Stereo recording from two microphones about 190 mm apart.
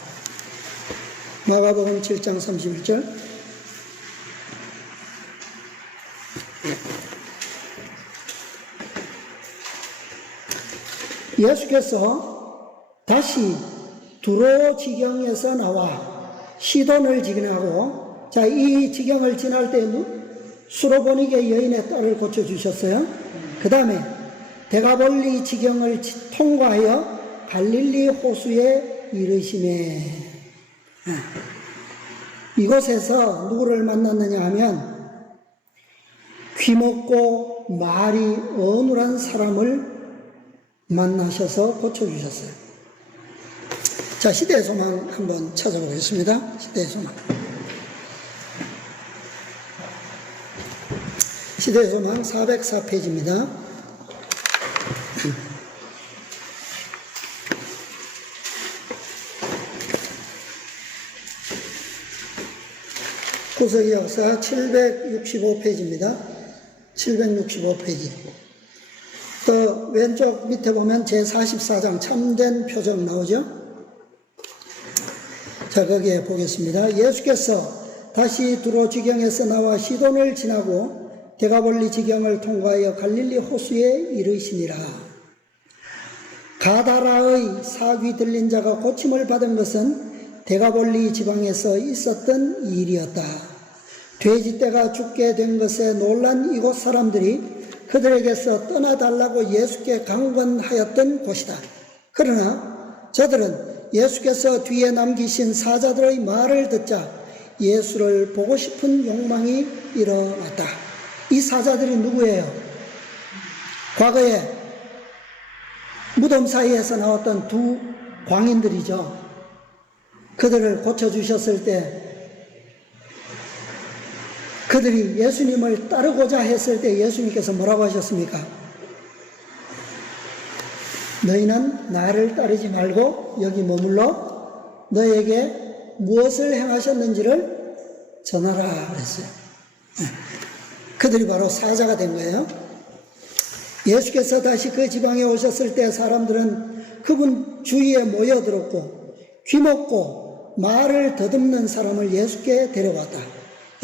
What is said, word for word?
마가복음 칠 장 삼십일 절. 예수께서 다시 두로 지경에서 나와 시돈을 지나고, 자, 이 지경을 지날 때 수로보니게 여인의 딸을 고쳐주셨어요. 그 다음에 데가볼리 지경을 통과하여 갈릴리 호수에 이르시매. 이곳에서 누구를 만났느냐 하면 귀먹고 말이 어눌한 사람을 만나셔서 고쳐주셨어요. 자, 시대의 소망 한번 찾아보겠습니다. 시대의 소망. 시대의 소망 사백사 페이지입니다. 구석기 역사 칠백육십오 페이지입니다. 칠백육십오 페이지. 그 왼쪽 밑에 보면 제사십사 장 참된 표적 나오죠? 자, 거기에 보겠습니다. 예수께서 다시 두로 지경에서 나와 시돈을 지나고 데가볼리 지경을 통과하여 갈릴리 호수에 이르시니라. 가다라의 사귀 들린 자가 고침을 받은 것은 데가볼리 지방에서 있었던 일이었다. 돼지떼가 죽게 된 것에 놀란 이곳 사람들이 그들에게서 떠나달라고 예수께 강권하였던 곳이다. 그러나 저들은 예수께서 뒤에 남기신 사자들의 말을 듣자 예수를 보고 싶은 욕망이 일어났다. 이 사자들이 누구예요? 과거에 무덤 사이에서 나왔던 두 광인들이죠. 그들을 고쳐주셨을 때 그들이 예수님을 따르고자 했을 때 예수님께서 뭐라고 하셨습니까? 너희는 나를 따르지 말고 여기 머물러 너에게 무엇을 행하셨는지를 전하라 그랬어요. 그들이 바로 사자가 된 거예요. 예수께서 다시 그 지방에 오셨을 때 사람들은 그분 주위에 모여들었고 귀먹고 말을 더듬는 사람을 예수께 데려왔다.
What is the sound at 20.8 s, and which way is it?
A woman's voice, 45° right (ahead or behind).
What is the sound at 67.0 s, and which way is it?
Speech, 65° right (ahead or behind).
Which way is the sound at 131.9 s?
50° right (ahead or behind).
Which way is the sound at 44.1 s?
55° right (ahead or behind).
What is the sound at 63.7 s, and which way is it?
A man's voice, 70° right (ahead or behind).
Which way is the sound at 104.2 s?
55° right (ahead or behind).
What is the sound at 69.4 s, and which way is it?
Speech, 65° right (ahead or behind).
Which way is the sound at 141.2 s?
60° right (ahead or behind).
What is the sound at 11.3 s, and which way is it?
A woman's voice, 45° right (ahead or behind).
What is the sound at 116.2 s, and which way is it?
A woman's voice, 50° right (ahead or behind).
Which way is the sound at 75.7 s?
60° right (ahead or behind).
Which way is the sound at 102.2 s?
55° right (ahead or behind).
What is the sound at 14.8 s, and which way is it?
A woman's voice, 45° right (ahead or behind).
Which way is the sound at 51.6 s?
60° right (ahead or behind).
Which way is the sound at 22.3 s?
45° right (ahead or behind).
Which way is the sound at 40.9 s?
50° right (ahead or behind).